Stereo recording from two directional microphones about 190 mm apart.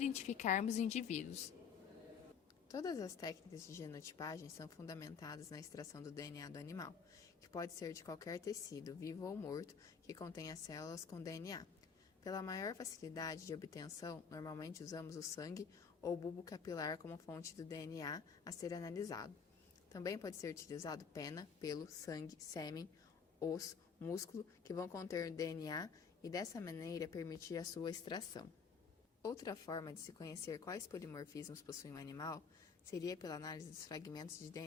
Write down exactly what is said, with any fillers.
identificarmos indivíduos. Todas as técnicas de genotipagem são fundamentadas na extração do D N A do animal, que pode ser de qualquer tecido, vivo ou morto, que contenha células com D N A. Pela maior facilidade de obtenção, normalmente usamos o sangue ou bulbo capilar como fonte do D N A a ser analisado. Também pode ser utilizado pena, pelo, sangue, sêmen, osso, músculo, que vão conter D N A e dessa maneira permitir a sua extração. Outra forma de se conhecer quais polimorfismos possui um animal seria pela análise dos fragmentos de D N A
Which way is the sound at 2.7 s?
20° left (ahead or behind).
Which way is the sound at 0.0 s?
35° left (ahead or behind).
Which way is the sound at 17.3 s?
15° left (ahead or behind).